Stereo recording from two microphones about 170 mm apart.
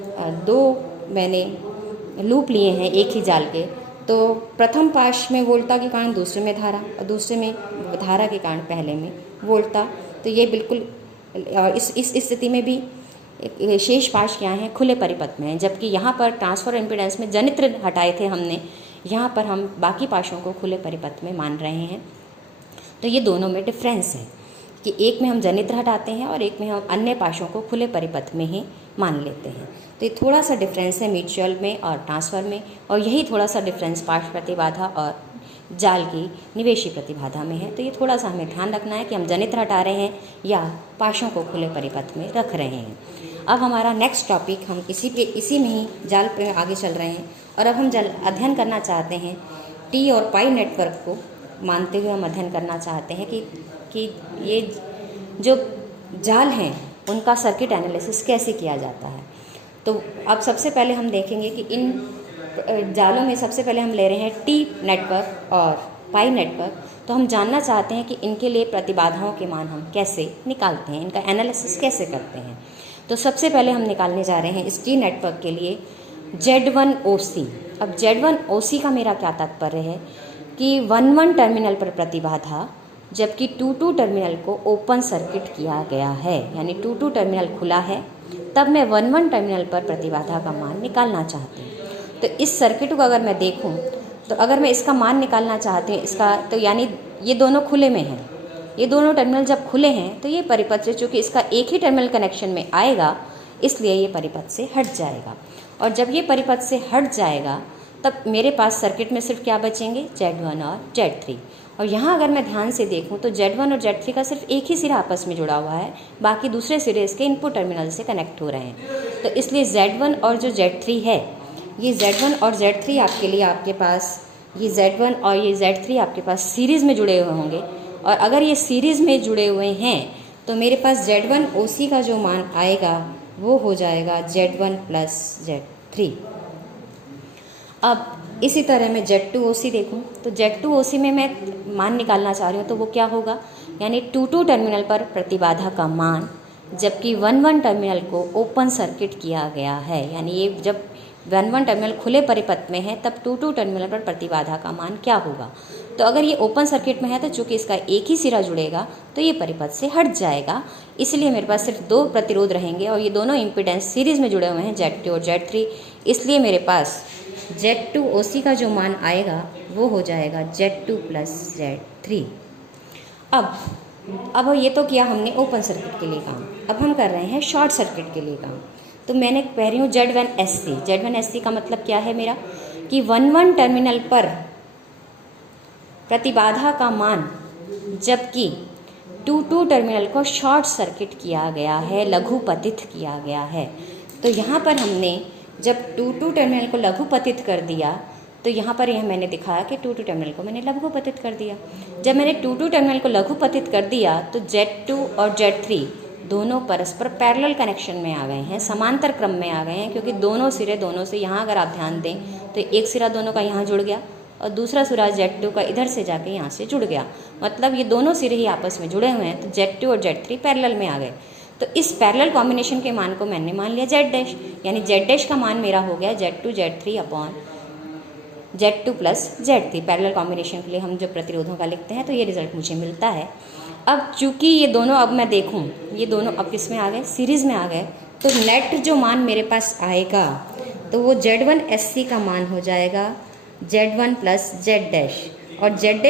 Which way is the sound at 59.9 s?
45° right (ahead or behind).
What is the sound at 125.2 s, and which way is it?
A woman's voice, 40° right (ahead or behind).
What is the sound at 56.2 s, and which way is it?
A woman's voice, 55° right (ahead or behind).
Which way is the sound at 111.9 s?
35° right (ahead or behind).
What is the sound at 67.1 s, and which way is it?
A woman's voice, 40° right (ahead or behind).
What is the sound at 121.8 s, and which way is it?
A woman's voice, 50° right (ahead or behind).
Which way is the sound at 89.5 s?
30° right (ahead or behind).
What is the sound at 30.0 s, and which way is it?
A woman's voice, 55° right (ahead or behind).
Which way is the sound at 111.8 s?
35° right (ahead or behind).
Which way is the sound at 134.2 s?
55° right (ahead or behind).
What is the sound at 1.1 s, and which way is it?
A woman's voice, 55° right (ahead or behind).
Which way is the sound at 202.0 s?
40° right (ahead or behind).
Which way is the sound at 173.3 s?
40° right (ahead or behind).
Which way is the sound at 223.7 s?
40° right (ahead or behind).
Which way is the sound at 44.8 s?
55° right (ahead or behind).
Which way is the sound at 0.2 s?
40° right (ahead or behind).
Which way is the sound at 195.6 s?
55° right (ahead or behind).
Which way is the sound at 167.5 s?
60° right (ahead or behind).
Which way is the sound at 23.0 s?
40° right (ahead or behind).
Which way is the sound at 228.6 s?
35° right (ahead or behind).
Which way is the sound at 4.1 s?
55° right (ahead or behind).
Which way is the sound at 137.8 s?
40° right (ahead or behind).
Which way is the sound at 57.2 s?
35° right (ahead or behind).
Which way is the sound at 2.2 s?
45° right (ahead or behind).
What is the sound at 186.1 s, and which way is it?
A woman's voice, 40° right (ahead or behind).